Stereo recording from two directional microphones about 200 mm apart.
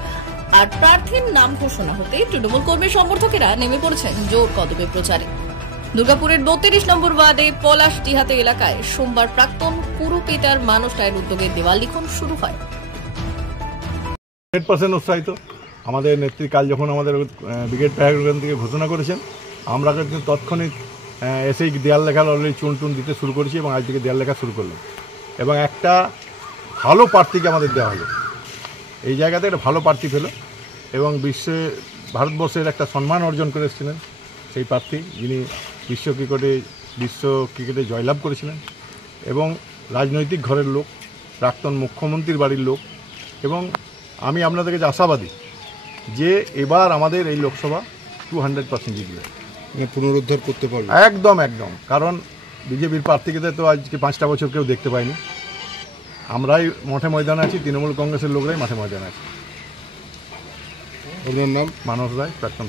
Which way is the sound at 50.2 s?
55° right (ahead or behind).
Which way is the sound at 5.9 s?
20° right (ahead or behind).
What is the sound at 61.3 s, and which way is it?
Speech, 40° right (ahead or behind).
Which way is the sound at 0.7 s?
30° right (ahead or behind).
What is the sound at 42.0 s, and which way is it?
Speech, 5° right (ahead or behind).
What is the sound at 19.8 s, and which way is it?
Speech, 10° right (ahead or behind).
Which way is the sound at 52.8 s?
10° right (ahead or behind).